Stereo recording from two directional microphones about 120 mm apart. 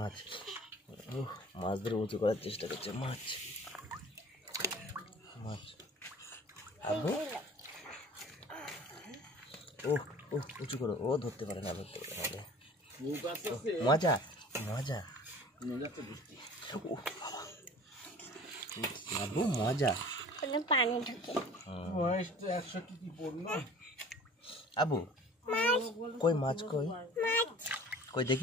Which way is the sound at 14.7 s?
35° left (ahead or behind).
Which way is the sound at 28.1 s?
40° left (ahead or behind).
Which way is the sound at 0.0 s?
45° left (ahead or behind).